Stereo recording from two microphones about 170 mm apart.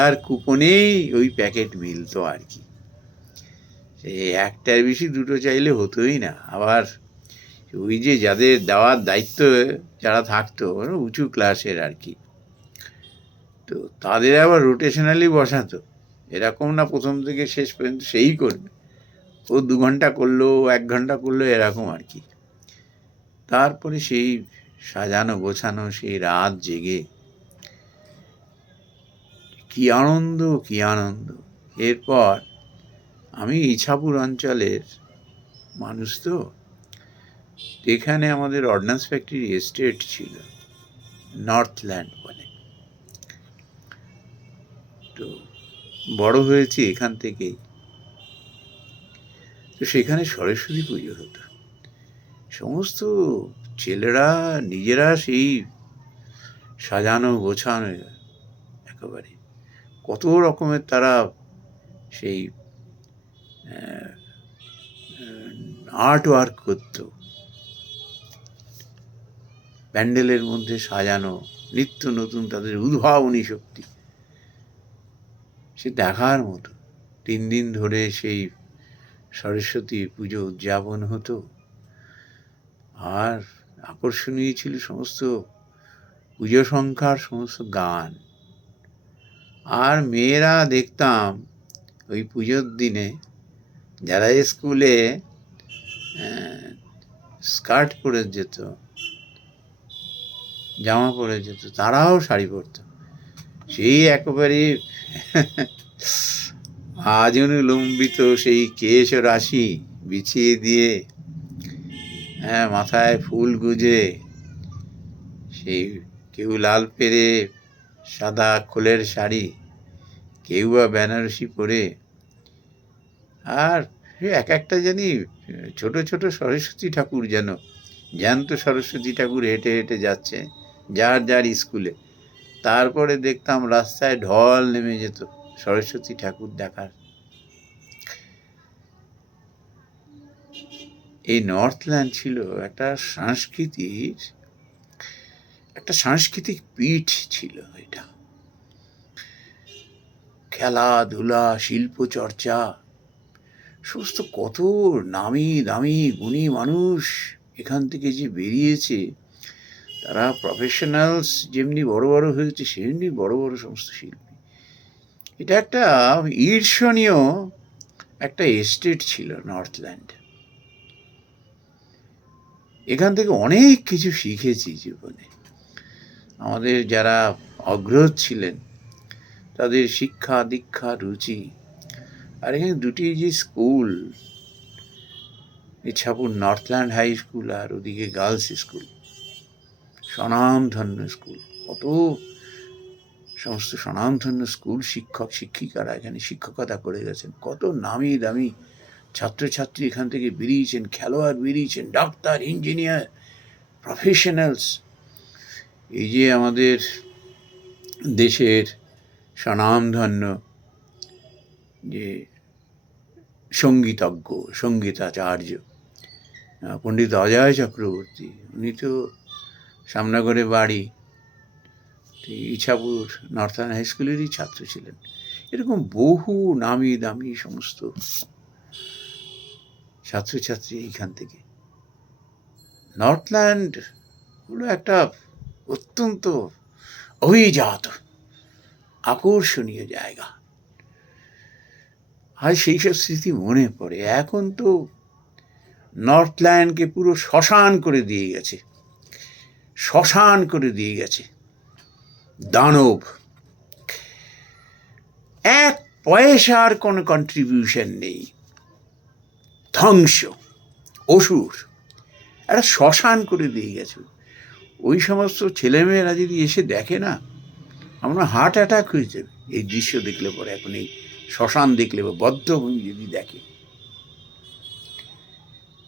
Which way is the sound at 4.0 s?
15° left (ahead or behind).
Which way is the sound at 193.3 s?
15° left (ahead or behind).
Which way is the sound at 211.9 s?
15° left (ahead or behind).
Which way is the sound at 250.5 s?
15° left (ahead or behind).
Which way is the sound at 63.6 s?
10° left (ahead or behind).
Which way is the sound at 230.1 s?
15° left (ahead or behind).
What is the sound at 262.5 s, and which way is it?
Speech, 15° left (ahead or behind).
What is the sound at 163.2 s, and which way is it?
Speech, 20° left (ahead or behind).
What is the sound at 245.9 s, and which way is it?
Speech, 15° left (ahead or behind).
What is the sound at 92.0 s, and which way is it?
Speech, 15° left (ahead or behind).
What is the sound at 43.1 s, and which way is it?
Chewing, 15° left (ahead or behind).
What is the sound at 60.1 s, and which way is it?
Speech, 15° left (ahead or behind).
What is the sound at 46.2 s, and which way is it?
Speech, 10° left (ahead or behind).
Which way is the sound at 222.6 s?
20° left (ahead or behind).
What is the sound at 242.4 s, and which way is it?
Speech, 15° left (ahead or behind).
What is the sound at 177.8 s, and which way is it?
Speech, 20° left (ahead or behind).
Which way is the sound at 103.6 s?
15° left (ahead or behind).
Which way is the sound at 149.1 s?
15° left (ahead or behind).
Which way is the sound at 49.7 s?
15° left (ahead or behind).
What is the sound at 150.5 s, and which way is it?
Speech, 15° left (ahead or behind).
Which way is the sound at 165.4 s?
15° left (ahead or behind).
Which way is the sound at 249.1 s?
15° left (ahead or behind).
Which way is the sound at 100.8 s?
15° left (ahead or behind).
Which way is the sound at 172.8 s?
15° left (ahead or behind).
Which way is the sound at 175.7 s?
15° left (ahead or behind).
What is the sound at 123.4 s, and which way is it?
Speech, 15° left (ahead or behind).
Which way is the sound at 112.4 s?
15° left (ahead or behind).